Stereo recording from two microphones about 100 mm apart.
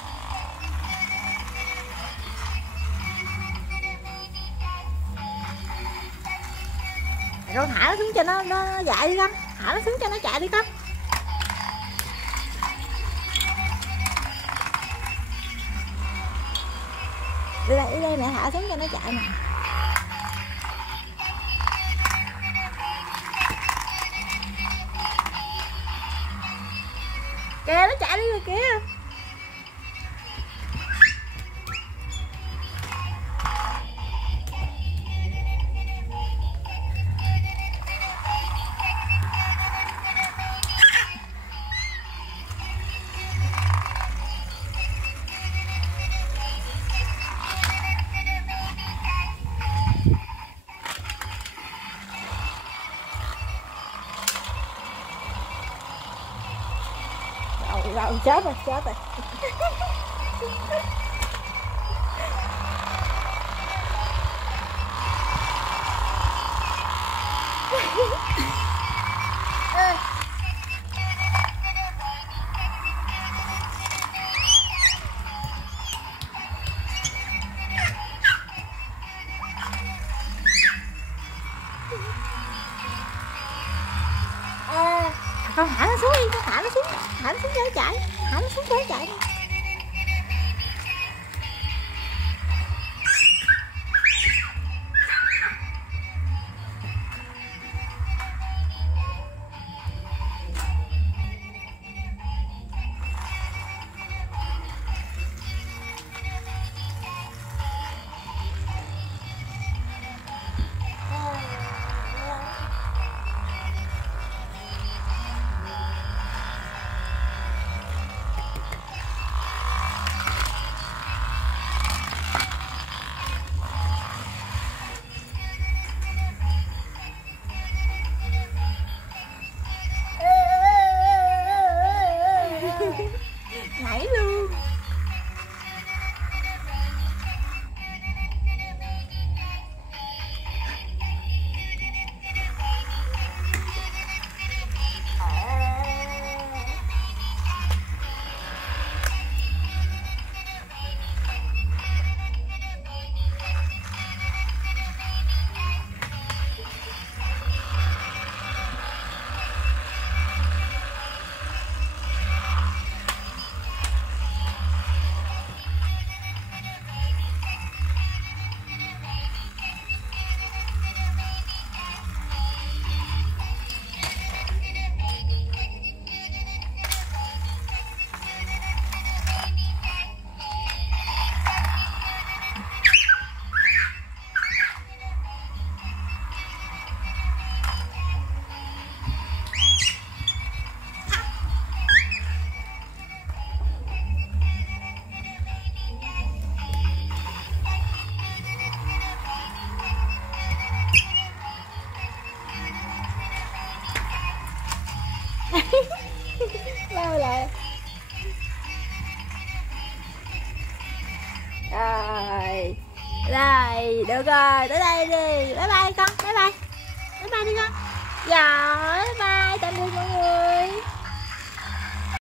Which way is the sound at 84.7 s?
20° left (ahead or behind).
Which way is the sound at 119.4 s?
15° left (ahead or behind).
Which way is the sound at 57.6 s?
5° left (ahead or behind).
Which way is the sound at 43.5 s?
30° left (ahead or behind).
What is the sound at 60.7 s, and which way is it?
Vehicle, 15° left (ahead or behind).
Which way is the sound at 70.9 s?
20° left (ahead or behind).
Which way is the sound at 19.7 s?
30° left (ahead or behind).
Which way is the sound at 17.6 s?
35° left (ahead or behind).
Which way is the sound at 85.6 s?
25° left (ahead or behind).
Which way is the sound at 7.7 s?
20° left (ahead or behind).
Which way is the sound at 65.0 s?
15° left (ahead or behind).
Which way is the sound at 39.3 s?
30° left (ahead or behind).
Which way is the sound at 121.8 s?
20° left (ahead or behind).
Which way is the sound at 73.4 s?
30° left (ahead or behind).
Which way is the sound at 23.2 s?
Centre (ahead or behind).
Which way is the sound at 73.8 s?
50° left (ahead or behind).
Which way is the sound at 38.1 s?
45° left (ahead or behind).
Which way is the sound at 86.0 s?
15° left (ahead or behind).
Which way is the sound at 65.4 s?
Centre (ahead or behind).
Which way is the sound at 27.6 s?
15° left (ahead or behind).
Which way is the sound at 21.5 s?
65° left (ahead or behind).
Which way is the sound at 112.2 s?
15° left (ahead or behind).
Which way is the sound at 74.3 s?
65° left (ahead or behind).